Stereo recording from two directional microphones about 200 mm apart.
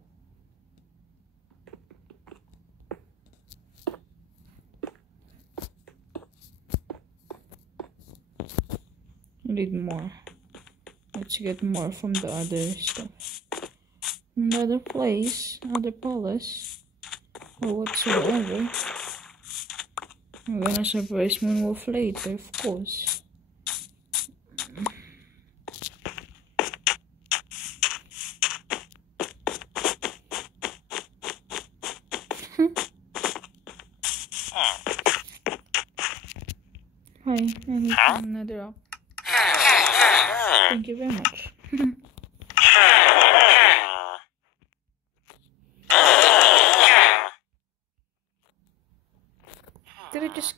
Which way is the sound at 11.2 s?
20° right (ahead or behind).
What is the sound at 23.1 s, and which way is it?
Music, centre (ahead or behind).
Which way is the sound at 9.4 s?
15° right (ahead or behind).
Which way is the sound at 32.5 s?
15° right (ahead or behind).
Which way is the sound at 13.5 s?
Centre (ahead or behind).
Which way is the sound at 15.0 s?
15° right (ahead or behind).